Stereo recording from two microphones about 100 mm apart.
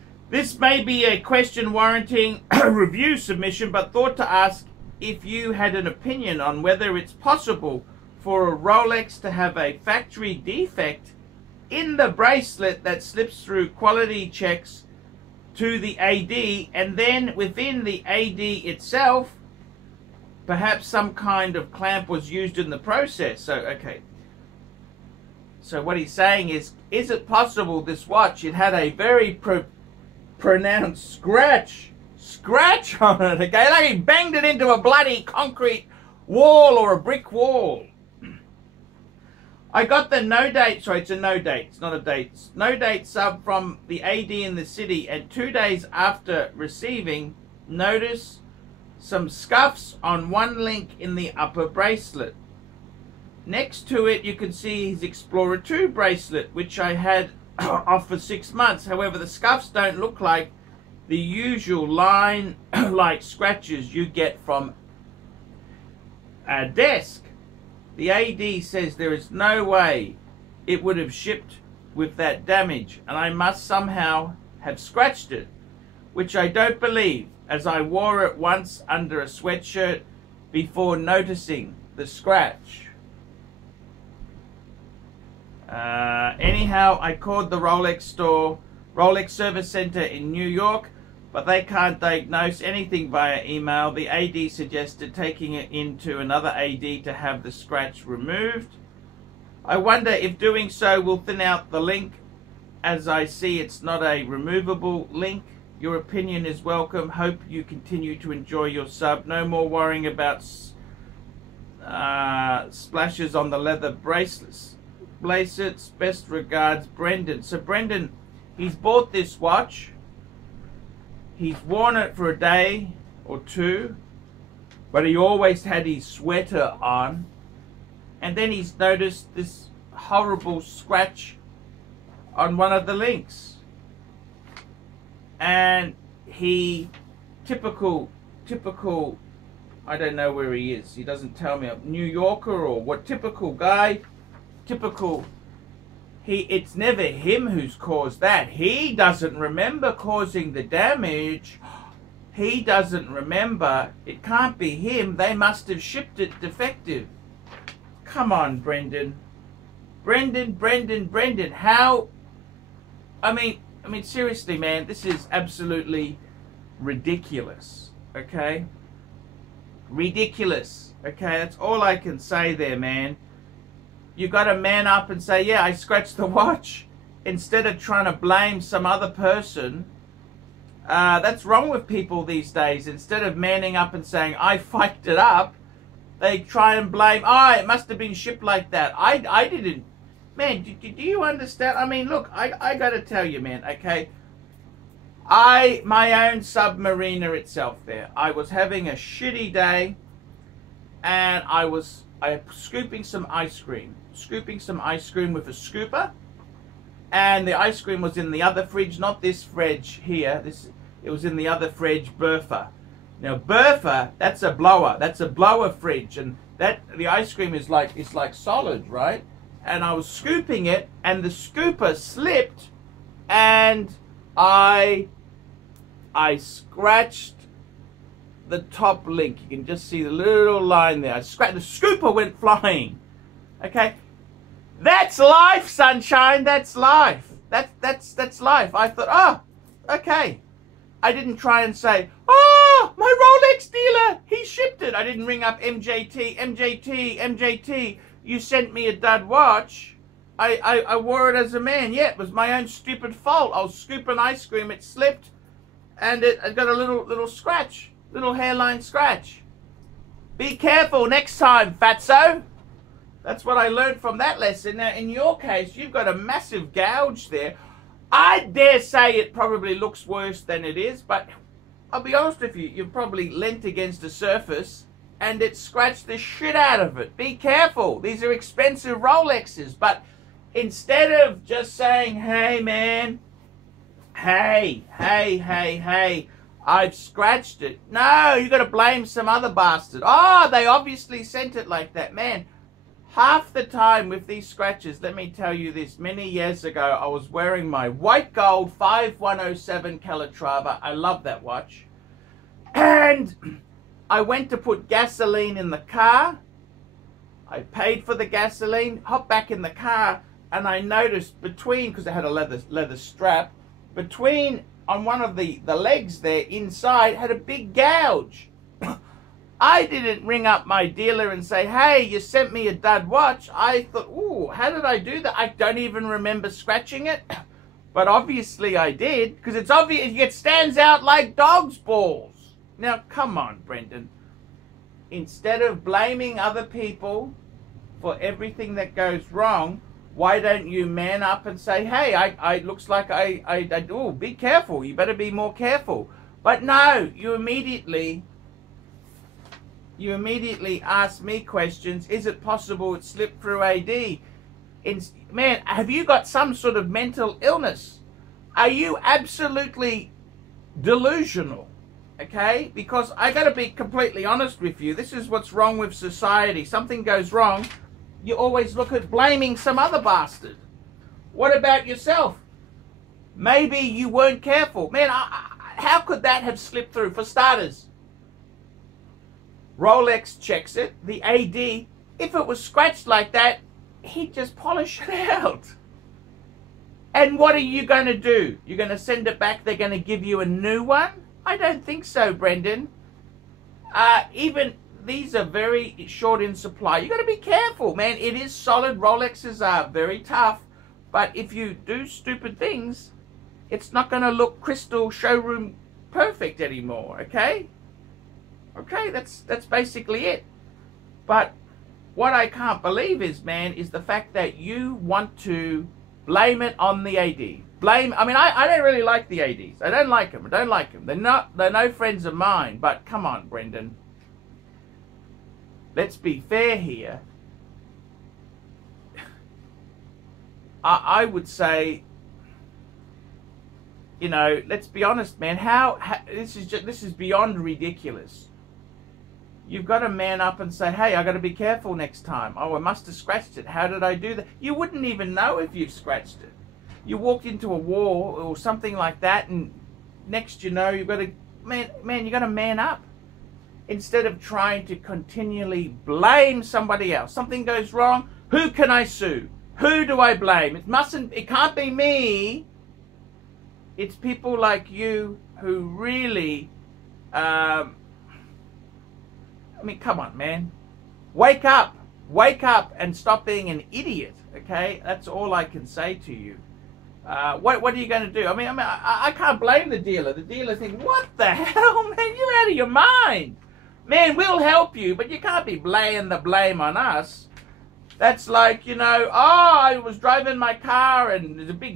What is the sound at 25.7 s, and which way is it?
Speech, 10° right (ahead or behind).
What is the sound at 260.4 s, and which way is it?
Speech, 25° right (ahead or behind).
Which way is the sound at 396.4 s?
30° right (ahead or behind).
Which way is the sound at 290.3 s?
15° right (ahead or behind).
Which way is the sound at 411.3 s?
15° right (ahead or behind).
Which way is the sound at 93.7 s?
20° right (ahead or behind).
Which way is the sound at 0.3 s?
15° right (ahead or behind).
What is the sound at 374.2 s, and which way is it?
A woman's voice, 20° right (ahead or behind).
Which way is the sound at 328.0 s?
25° right (ahead or behind).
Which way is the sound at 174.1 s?
20° right (ahead or behind).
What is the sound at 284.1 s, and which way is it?
A woman's voice, 10° right (ahead or behind).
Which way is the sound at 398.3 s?
40° right (ahead or behind).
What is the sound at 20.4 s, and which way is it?
Speech, 10° right (ahead or behind).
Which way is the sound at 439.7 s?
20° right (ahead or behind).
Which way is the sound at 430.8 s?
20° right (ahead or behind).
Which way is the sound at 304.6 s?
30° right (ahead or behind).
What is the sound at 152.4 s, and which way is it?
A man's voice, 30° right (ahead or behind).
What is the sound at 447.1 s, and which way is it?
A man's voice, 30° right (ahead or behind).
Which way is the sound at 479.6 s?
45° right (ahead or behind).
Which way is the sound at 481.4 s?
40° right (ahead or behind).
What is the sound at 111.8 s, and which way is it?
Speech, 20° right (ahead or behind).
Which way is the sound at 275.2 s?
35° right (ahead or behind).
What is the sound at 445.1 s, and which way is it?
Speech, 40° right (ahead or behind).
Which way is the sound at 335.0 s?
15° right (ahead or behind).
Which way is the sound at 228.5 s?
35° right (ahead or behind).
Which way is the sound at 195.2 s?
25° right (ahead or behind).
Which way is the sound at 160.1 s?
30° right (ahead or behind).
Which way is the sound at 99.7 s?
20° right (ahead or behind).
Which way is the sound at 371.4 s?
60° right (ahead or behind).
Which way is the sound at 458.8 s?
25° right (ahead or behind).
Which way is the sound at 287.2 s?
30° right (ahead or behind).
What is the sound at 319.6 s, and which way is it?
Speech, 25° right (ahead or behind).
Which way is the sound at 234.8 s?
15° right (ahead or behind).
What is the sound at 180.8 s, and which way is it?
Speech, 20° right (ahead or behind).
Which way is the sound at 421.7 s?
25° right (ahead or behind).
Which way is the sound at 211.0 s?
20° right (ahead or behind).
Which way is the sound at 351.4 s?
30° right (ahead or behind).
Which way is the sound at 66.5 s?
10° right (ahead or behind).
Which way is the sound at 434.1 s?
20° right (ahead or behind).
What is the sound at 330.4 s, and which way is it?
Speech, 15° right (ahead or behind).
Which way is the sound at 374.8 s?
25° right (ahead or behind).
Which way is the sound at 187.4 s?
30° right (ahead or behind).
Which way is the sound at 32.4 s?
25° right (ahead or behind).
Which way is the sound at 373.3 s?
45° right (ahead or behind).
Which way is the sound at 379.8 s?
20° right (ahead or behind).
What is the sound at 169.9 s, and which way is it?
Speech, 20° right (ahead or behind).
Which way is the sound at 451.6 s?
30° right (ahead or behind).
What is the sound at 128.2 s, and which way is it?
A man's voice, 20° right (ahead or behind).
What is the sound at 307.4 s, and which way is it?
Speech, 25° right (ahead or behind).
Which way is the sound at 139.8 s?
15° right (ahead or behind).